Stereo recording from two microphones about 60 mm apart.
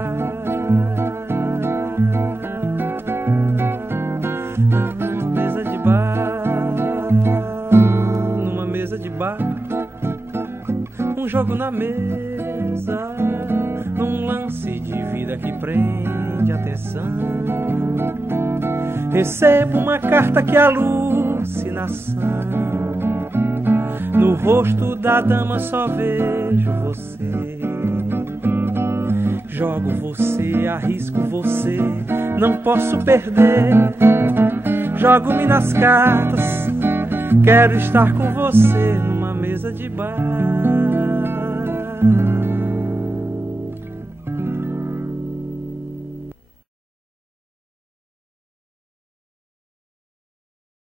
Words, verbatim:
Mesa de bar, numa mesa de bar, um jogo na mesa, num lance de vida que prende atenção. Recebo uma carta que é alucinação. No rosto da dama só vejo você. Jogo você, arrisco você, não posso perder. Jogo-me nas cartas, quero estar com você numa mesa de bar.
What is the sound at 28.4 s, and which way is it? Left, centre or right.
Guitar, right.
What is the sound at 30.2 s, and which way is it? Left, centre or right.
Music, right.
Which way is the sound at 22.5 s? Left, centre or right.
Right.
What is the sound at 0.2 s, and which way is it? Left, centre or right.
Music, right.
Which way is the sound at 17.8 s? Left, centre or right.
Right.